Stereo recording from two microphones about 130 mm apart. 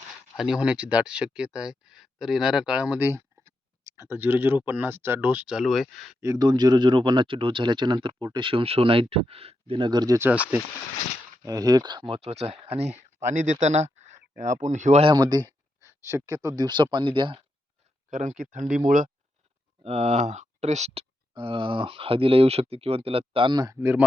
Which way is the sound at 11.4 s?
30° right (ahead or behind).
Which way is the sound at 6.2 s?
30° right (ahead or behind).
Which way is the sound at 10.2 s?
15° right (ahead or behind).